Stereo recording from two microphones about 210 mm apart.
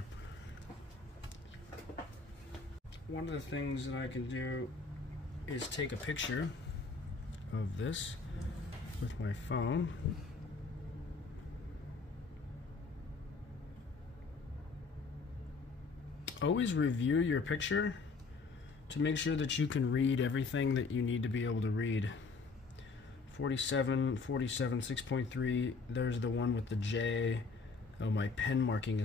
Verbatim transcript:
One of the things that I can do is take a picture of this with my phone. Always review your picture to make sure that you can read everything that you need to be able to read. forty-seven, forty-seven, six point three, there's the one with the J. Oh, my pen marking is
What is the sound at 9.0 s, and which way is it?
Speech, 60° left (ahead or behind).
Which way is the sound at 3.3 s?
60° left (ahead or behind).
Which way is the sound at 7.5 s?
65° left (ahead or behind).